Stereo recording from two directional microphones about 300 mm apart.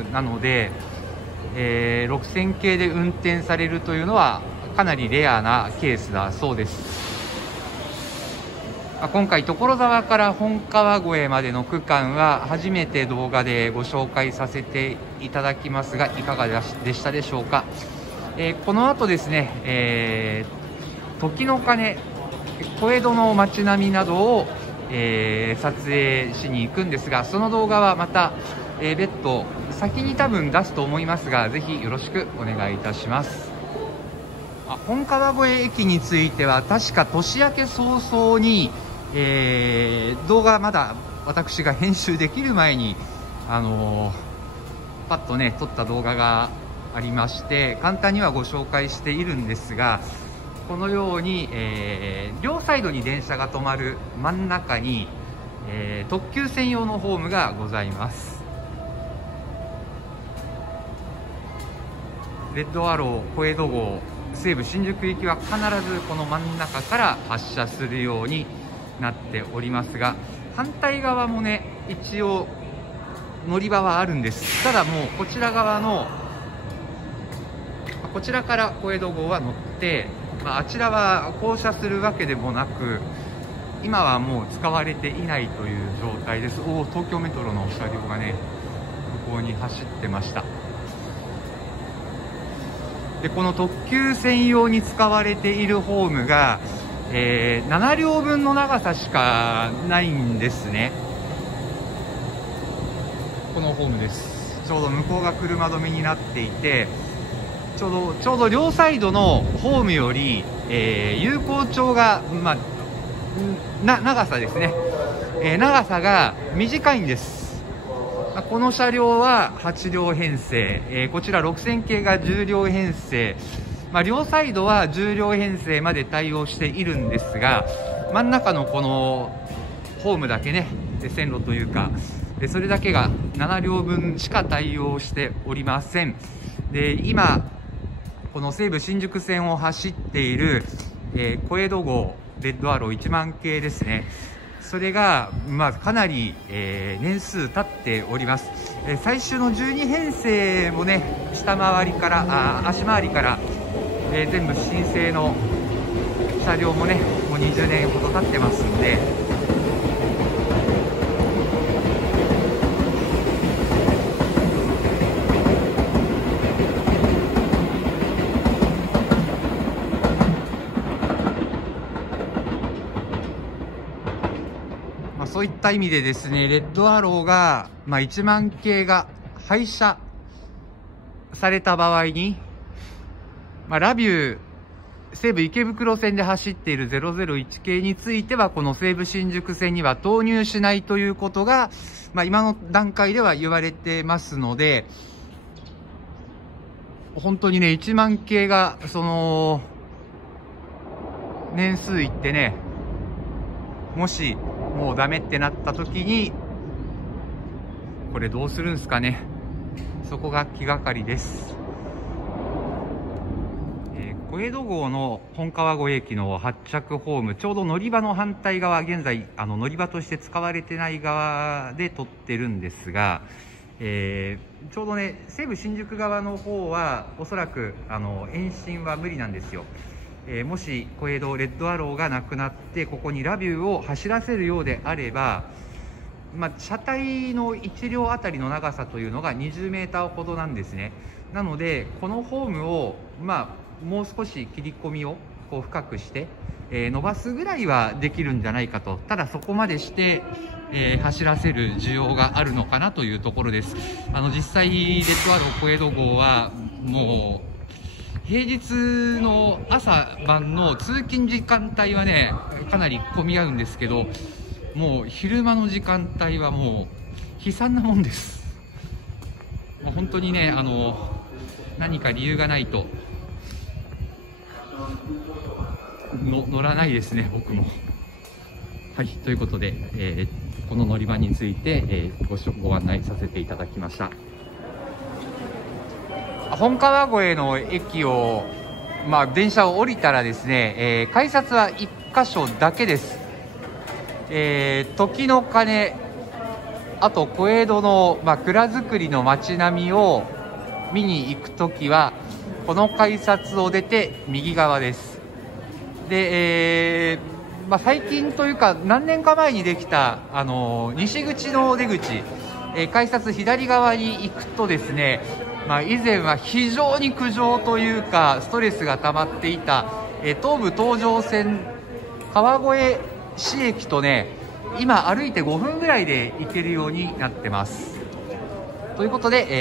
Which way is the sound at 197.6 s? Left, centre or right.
Centre.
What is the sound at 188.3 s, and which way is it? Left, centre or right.
A man's voice, centre.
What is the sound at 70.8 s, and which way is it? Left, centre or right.
Speech, centre.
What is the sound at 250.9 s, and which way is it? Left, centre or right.
Speech, centre.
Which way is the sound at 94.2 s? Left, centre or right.
Centre.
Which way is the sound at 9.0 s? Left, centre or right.
Centre.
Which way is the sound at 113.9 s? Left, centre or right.
Centre.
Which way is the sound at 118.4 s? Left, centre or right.
Centre.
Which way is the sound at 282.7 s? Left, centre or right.
Centre.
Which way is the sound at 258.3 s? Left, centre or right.
Centre.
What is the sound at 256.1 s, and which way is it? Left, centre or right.
Speech, centre.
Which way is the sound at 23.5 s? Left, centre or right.
Centre.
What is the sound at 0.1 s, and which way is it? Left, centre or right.
A woman's voice, centre.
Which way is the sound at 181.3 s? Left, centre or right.
Centre.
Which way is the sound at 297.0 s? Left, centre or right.
Centre.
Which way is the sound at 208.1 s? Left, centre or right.
Centre.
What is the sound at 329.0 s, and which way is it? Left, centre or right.
A man's voice, centre.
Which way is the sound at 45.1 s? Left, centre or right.
Centre.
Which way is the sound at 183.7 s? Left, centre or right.
Centre.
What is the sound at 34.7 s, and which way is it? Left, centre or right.
Speech, centre.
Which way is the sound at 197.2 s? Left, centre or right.
Centre.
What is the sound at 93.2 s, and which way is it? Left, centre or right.
Speech, centre.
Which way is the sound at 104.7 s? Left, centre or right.
Centre.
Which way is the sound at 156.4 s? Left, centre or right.
Centre.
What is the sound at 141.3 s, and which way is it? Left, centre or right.
A man's voice, centre.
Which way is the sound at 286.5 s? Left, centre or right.
Centre.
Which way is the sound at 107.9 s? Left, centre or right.
Centre.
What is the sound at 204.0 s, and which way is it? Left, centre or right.
A man's voice, centre.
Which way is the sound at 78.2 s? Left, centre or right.
Centre.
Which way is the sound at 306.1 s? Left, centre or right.
Centre.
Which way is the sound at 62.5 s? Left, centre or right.
Centre.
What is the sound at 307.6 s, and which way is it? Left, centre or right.
A man's voice, centre.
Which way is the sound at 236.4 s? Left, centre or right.
Centre.